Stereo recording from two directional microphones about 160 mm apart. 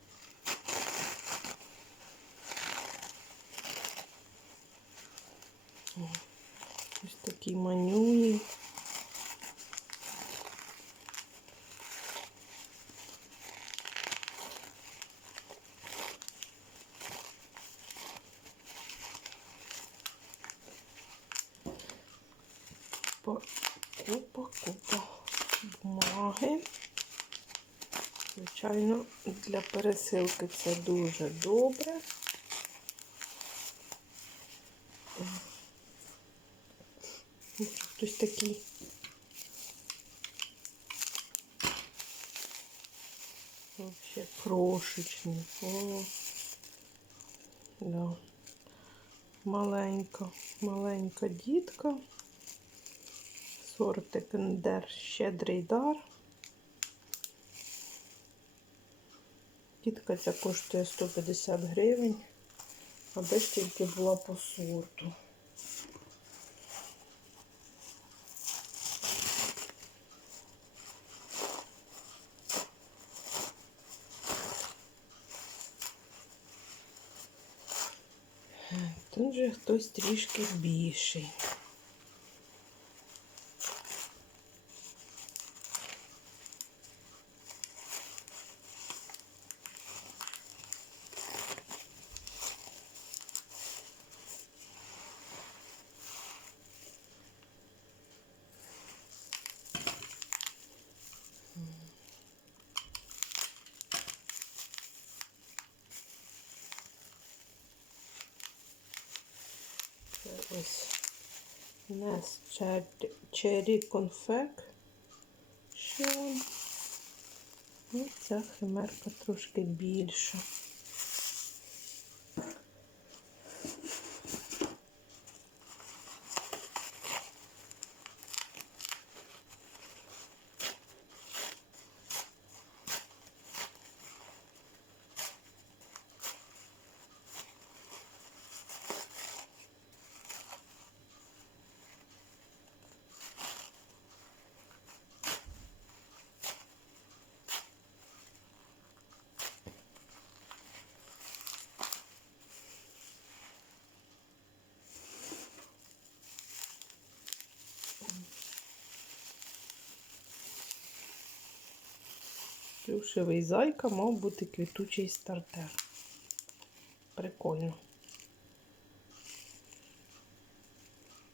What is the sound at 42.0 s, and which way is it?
Crumpling, centre (ahead or behind).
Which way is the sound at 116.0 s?
Centre (ahead or behind).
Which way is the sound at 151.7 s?
5° left (ahead or behind).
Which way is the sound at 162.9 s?
10° left (ahead or behind).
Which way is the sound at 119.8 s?
35° left (ahead or behind).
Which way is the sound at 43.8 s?
5° left (ahead or behind).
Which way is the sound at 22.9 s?
5° left (ahead or behind).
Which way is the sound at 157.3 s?
5° left (ahead or behind).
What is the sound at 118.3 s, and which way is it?
Speech, 10° left (ahead or behind).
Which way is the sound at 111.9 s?
45° left (ahead or behind).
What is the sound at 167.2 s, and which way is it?
Speech, 5° left (ahead or behind).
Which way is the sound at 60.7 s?
30° left (ahead or behind).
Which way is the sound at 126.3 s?
10° left (ahead or behind).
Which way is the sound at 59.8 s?
5° left (ahead or behind).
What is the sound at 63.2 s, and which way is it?
Speech, 20° left (ahead or behind).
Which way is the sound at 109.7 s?
Centre (ahead or behind).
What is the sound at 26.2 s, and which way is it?
Speech, 5° left (ahead or behind).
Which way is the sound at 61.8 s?
20° left (ahead or behind).